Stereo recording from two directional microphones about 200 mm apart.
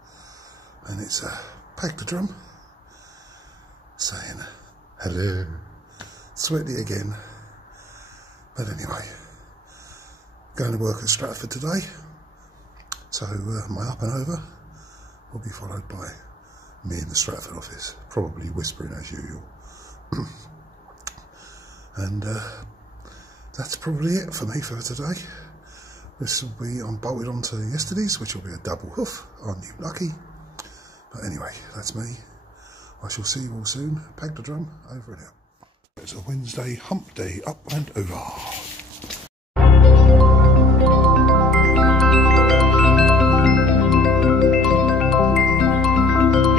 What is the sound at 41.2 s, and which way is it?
Music, centre (ahead or behind).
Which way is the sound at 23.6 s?
15° right (ahead or behind).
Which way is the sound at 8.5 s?
15° right (ahead or behind).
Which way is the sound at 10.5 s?
15° right (ahead or behind).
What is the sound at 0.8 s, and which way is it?
A man's voice, 20° right (ahead or behind).